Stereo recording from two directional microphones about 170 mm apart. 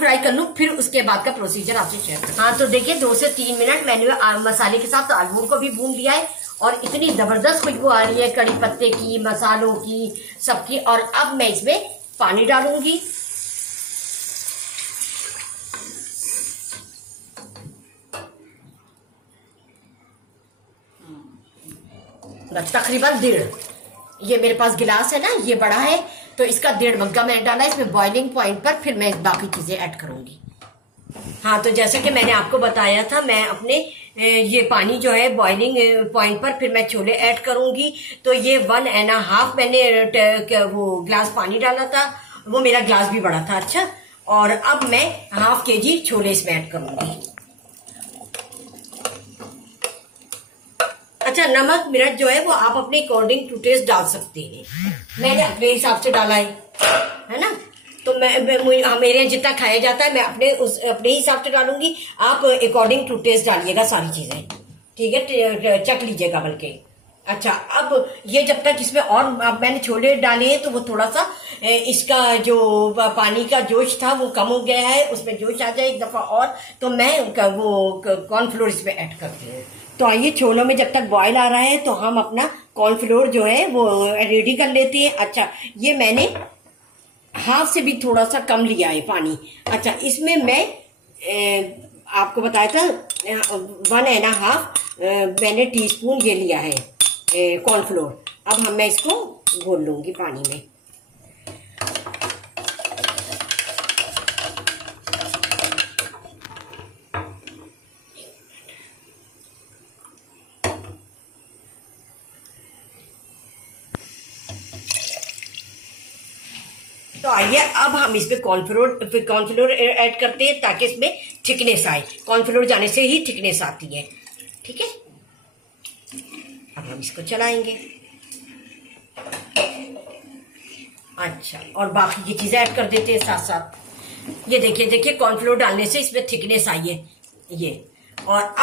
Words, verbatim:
Fry कर लूँ, फिर उसके बाद का प्रोसीजर आपसे शेयर करूँ। हाँ तो देखिए दो से तीन मिनट मैंने मसाले के साथ आलूओं को भी भून लिया है और इतनी जबरदस्त खुशबू आ रही है कड़ी पत्ते की, मसालों की, सबकी। और अब मैं इसमें पानी डालूंगी। तकरीबन डेढ़, ये मेरे पास गिलास है ना, ये बड़ा है तो इसका डेढ़ मग्गा मैंने डाला। इसमें बॉइलिंग पॉइंट पर फिर मैं बाकी चीजें ऐड करूंगी। हाँ तो जैसे कि मैंने आपको बताया था, मैं अपने ये पानी जो है बॉइलिंग पॉइंट पर फिर मैं छोले ऐड करूंगी। तो ये वन एंड हाफ मैंने वो ग्लास पानी डाला था, वो मेरा ग्लास भी बड़ा था। अच्छा, और अब मैं हाफ के जी छोले इसमें ऐड करूंगी। अच्छा, नमक मिर्च जो है वो आप अपने अकॉर्डिंग टू टेस्ट डाल सकते हैं। मैंने अपने हिसाब से डाला है, है ना। तो मैं, मैं मेरे जितना खाया जाता है मैं अपने उस अपने हिसाब से डालूंगी। आप अकॉर्डिंग टू टेस्ट डालिएगा सारी चीजें, ठीक है, चख लीजिएगा बल्कि। अच्छा, अब ये जब तक इसमें और अब मैंने छोले डाले हैं तो वो थोड़ा सा इसका जो पानी का जोश था वो कम हो गया है, उसमें जोश आ जाए एक दफा और, तो मैं वो कॉर्नफ्लोर इसमें ऐड करती हूँ। तो आइए, छोलों में जब तक बॉयल आ रहा है तो हम अपना कॉर्नफ्लोर जो है वो रेडी कर लेते हैं। अच्छा, ये मैंने हाफ से भी थोड़ा सा कम लिया है पानी। अच्छा, इसमें मैं ए, आपको बताया था वन एंड हाफ मैंने टीस्पून ये लिया है कॉर्नफ्लोर। अब हम मैं इसको घोल लूंगी पानी में। तो आइए अब हम इसमें कॉर्नफ्लोर कॉर्नफ्लोर ऐड करते हैं ताकि इसमें थिकनेस आए। कॉर्नफ्लोर जाने से ही थिकनेस आती है, ठीक है। अब हम इसको चलाएंगे। अच्छा, और बाकी की चीजें ऐड कर देते हैं साथ साथ। ये देखिए देखिए कॉर्नफ्लोर डालने से इसमें थिकनेस आई है ये। और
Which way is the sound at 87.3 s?
55° right (ahead or behind).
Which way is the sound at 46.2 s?
85° right.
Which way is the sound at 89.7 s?
80° right.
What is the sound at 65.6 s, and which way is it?
A woman's voice, 45° right (ahead or behind).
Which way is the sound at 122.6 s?
55° right (ahead or behind).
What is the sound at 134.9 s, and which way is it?
A woman's voice, 90° right.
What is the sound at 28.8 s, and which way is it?
A woman's voice, 90° right.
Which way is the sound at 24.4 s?
90° right.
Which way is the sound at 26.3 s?
90° right.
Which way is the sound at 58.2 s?
90° right.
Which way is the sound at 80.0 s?
50° right (ahead or behind).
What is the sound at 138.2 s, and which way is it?
A woman's voice, 90° right.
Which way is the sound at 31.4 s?
90° right.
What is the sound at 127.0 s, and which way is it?
A woman's voice, 55° right (ahead or behind).